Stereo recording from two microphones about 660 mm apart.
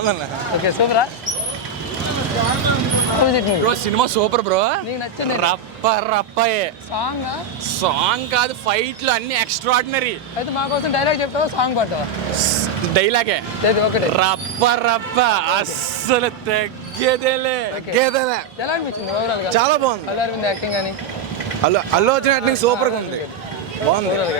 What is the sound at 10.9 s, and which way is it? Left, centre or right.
Speech, left.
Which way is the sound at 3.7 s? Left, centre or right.
Right.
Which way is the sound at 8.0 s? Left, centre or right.
Right.